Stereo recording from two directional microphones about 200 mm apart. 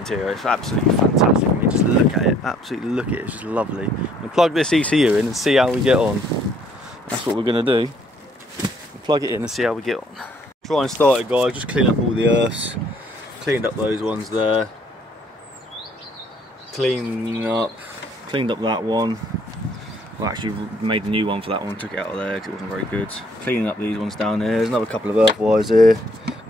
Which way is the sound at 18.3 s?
25° right (ahead or behind).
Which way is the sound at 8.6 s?
20° right (ahead or behind).